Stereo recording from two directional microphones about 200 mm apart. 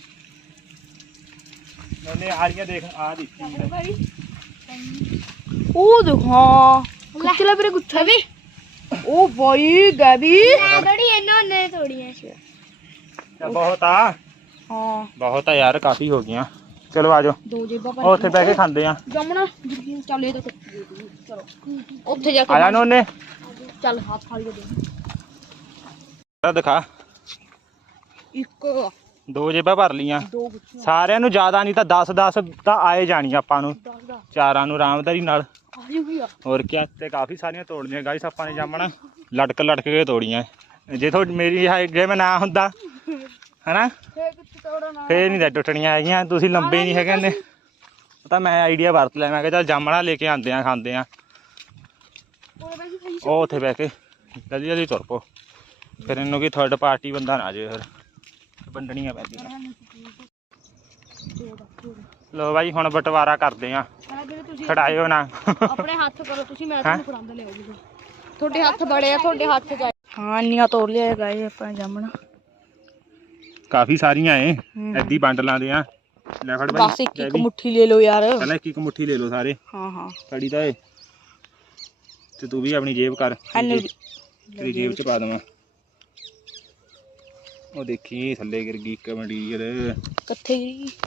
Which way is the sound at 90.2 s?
45° left (ahead or behind).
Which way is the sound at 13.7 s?
15° left (ahead or behind).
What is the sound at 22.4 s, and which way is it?
A man's voice, 5° left (ahead or behind).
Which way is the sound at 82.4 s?
10° left (ahead or behind).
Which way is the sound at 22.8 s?
5° left (ahead or behind).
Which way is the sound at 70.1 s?
5° left (ahead or behind).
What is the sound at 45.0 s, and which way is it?
Speech, 10° right (ahead or behind).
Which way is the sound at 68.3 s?
55° left (ahead or behind).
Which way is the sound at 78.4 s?
5° right (ahead or behind).